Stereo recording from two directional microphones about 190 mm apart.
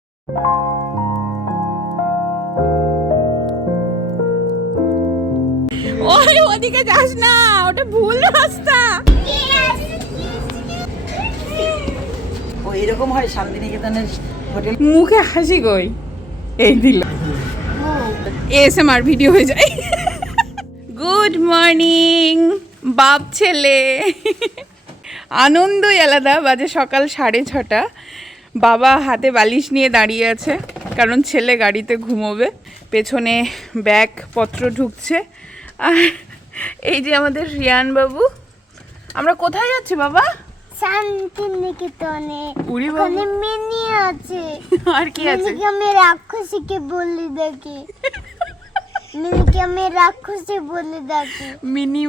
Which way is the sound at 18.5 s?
Centre (ahead or behind).